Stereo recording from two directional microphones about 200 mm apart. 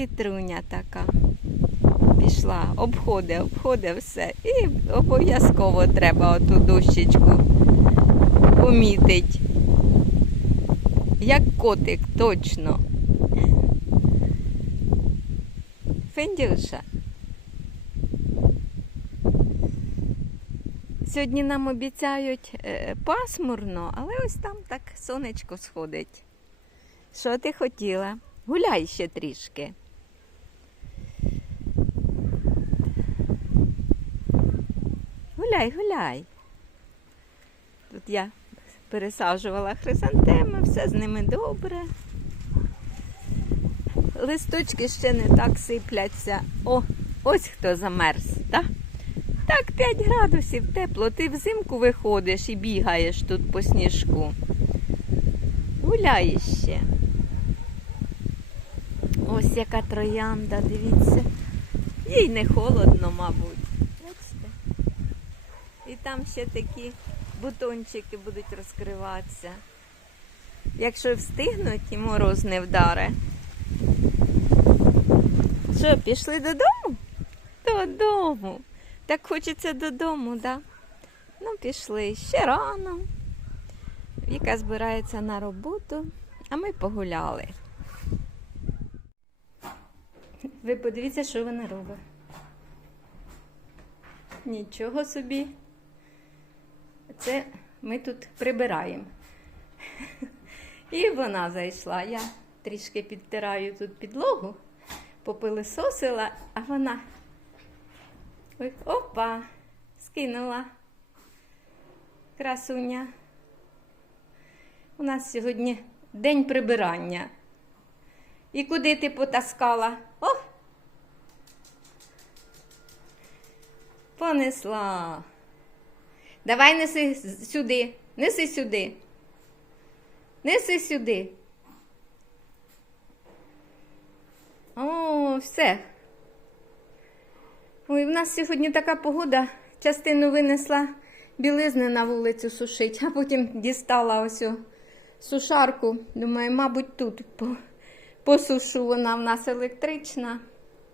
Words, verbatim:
Хитруня така. Пішла, обходить, обходить все. І обов'язково треба оту дощечку помітить. Як котик, точно. Фендюша. Сьогодні нам обіцяють пасмурно, але ось там так сонечко сходить. Що ти хотіла? Гуляй ще трішки. Гуляй, гуляй. Тут я пересаджувала хризантеми, все з ними добре. Листочки ще не так сипляться. О, ось хто замерз, так? Так, п'ять градусів тепло. Ти взимку виходиш і бігаєш тут по сніжку. Гуляєш ще. Ось яка троянда, дивіться. Їй не холодно, мабуть. Бачите? І там ще такі бутончики будуть розкриватися. Якщо встигнуть і мороз не вдаре. Що, пішли додому? Додому. Так хочеться додому, так? Да? Ну, пішли. Ще рано. Віка збирається на роботу, а ми погуляли. Ви подивіться, що вона робить. Нічого собі. Це ми тут прибираємо. І вона зайшла. Я трішки підтираю тут підлогу, попилисосила, а вона... Ой, опа! Скинула. Красуня. У нас сьогодні день прибирання. І куди ти потаскала? О! Понесла. Давай неси сюди. Неси сюди. Неси сюди. О, все. Ой, в нас сьогодні така погода. Частину винесла білизни на вулицю сушить, а потім дістала ось сушарку. Думаю, мабуть, тут посушу. Вона в нас електрична.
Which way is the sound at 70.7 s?
15° left (ahead or behind).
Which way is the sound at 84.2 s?
Centre (ahead or behind).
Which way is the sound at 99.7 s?
5° right (ahead or behind).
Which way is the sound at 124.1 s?
Centre (ahead or behind).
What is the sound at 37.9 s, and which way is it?
Speech, 10° left (ahead or behind).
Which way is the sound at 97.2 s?
5° right (ahead or behind).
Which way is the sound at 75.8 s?
30° left (ahead or behind).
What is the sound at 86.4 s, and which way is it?
Speech, centre (ahead or behind).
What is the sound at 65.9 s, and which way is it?
Speech, 5° right (ahead or behind).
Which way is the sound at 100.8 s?
10° right (ahead or behind).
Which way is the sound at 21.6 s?
10° left (ahead or behind).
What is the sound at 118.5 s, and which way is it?
A woman's voice, 5° right (ahead or behind).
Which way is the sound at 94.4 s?
10° right (ahead or behind).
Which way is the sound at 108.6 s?
10° right (ahead or behind).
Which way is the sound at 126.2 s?
Centre (ahead or behind).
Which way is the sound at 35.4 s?
10° left (ahead or behind).